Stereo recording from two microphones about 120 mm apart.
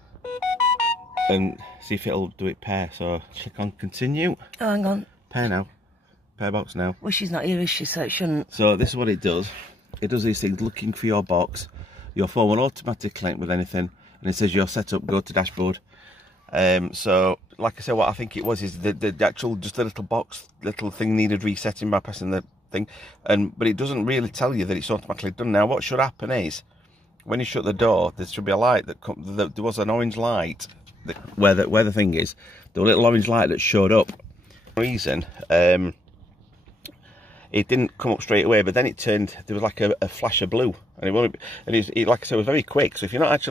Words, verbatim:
and see if it'll do it pair. So click on continue. Oh, hang on. Pair now. Pair box now. Well, she's not here, is she? So it shouldn't. So this is what it does. It does these things, looking for your box. Your phone will automatically link with anything, and it says you're set up, go to dashboard. Um, so, like I said, what I think it was is the, the, the actual, just a little box, little thing needed resetting by pressing the thing. And But it doesn't really tell you that it's automatically done. Now, what should happen is, when you shut the door, there should be a light that comes, there was an orange light that, where, the, where the thing is, the little orange light that showed up. For some reason, um, it didn't come up straight away, but then it turned, there was like a, a flash of blue. And it, and it, it like I said, it was very quick. So if you're not actually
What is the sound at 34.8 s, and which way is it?
Speech, centre (ahead or behind).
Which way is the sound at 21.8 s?
5° left (ahead or behind).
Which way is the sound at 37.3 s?
15° left (ahead or behind).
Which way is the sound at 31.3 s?
15° left (ahead or behind).